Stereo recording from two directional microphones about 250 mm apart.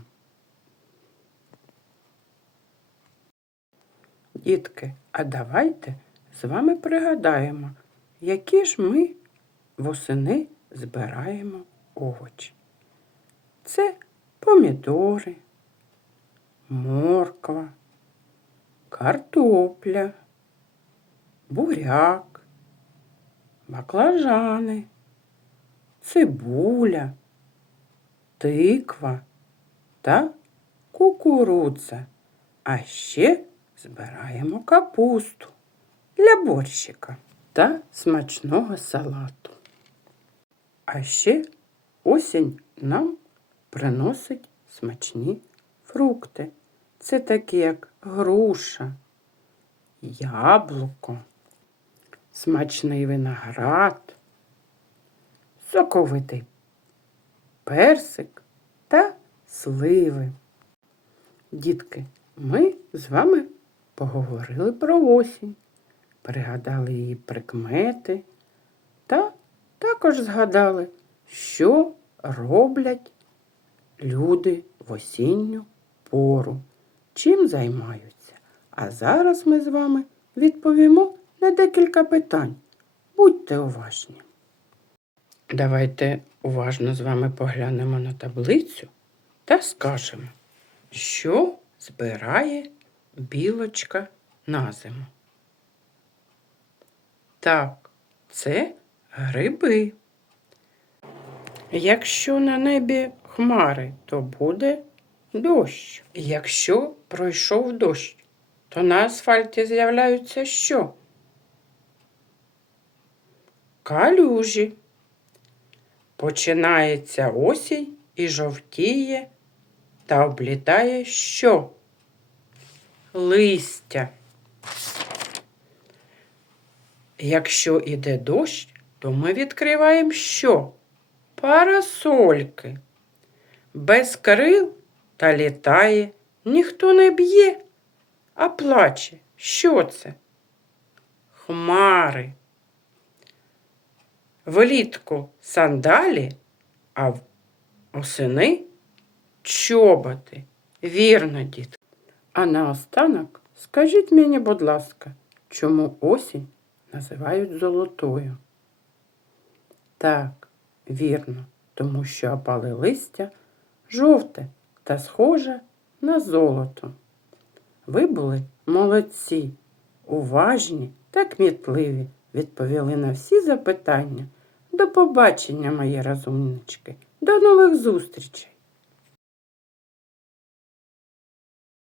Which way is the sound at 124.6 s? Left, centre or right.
Centre.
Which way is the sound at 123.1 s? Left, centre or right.
Centre.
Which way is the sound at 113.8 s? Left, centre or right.
Centre.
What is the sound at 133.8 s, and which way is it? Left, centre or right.
Speech, centre.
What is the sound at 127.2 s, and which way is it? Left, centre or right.
Speech, centre.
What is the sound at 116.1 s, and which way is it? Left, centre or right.
Speech, centre.